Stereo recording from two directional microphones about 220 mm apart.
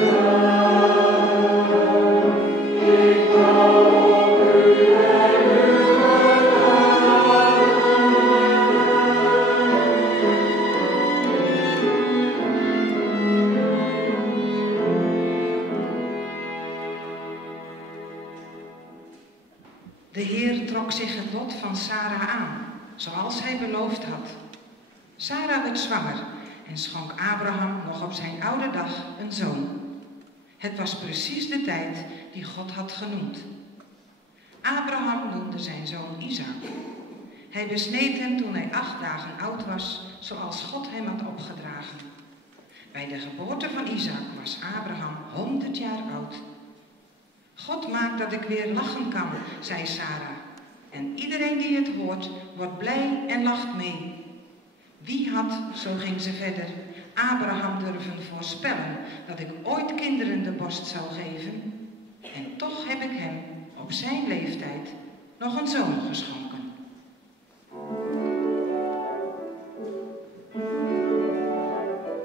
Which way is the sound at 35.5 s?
50° right (ahead or behind).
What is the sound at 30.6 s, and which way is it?
A woman's voice, 55° right (ahead or behind).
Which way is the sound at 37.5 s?
55° right (ahead or behind).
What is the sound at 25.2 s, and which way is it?
A woman's voice, 55° right (ahead or behind).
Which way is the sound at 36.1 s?
55° right (ahead or behind).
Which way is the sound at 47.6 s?
55° right (ahead or behind).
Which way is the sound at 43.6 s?
55° right (ahead or behind).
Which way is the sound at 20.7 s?
50° right (ahead or behind).